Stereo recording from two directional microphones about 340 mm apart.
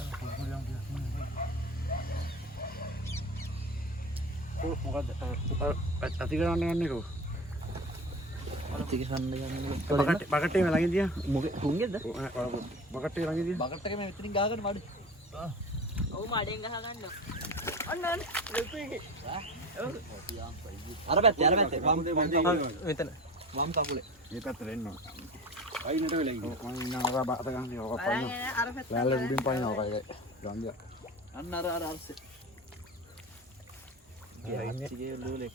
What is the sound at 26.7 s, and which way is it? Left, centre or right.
Speech, centre.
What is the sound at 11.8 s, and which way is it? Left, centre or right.
Speech, centre.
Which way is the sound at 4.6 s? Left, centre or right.
Left.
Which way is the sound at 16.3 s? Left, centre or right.
Centre.